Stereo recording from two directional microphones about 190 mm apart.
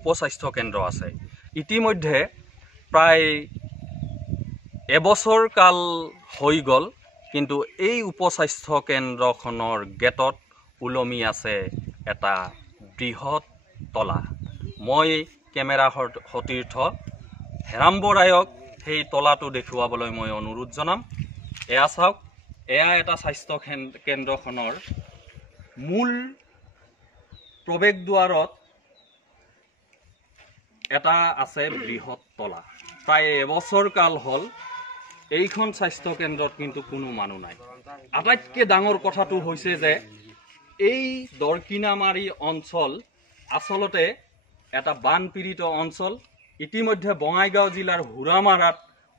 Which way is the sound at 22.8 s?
45° left (ahead or behind).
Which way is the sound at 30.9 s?
80° left.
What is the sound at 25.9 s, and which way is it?
Speech, 75° left (ahead or behind).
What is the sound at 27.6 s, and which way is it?
A man's voice, 85° left.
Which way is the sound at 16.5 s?
Centre (ahead or behind).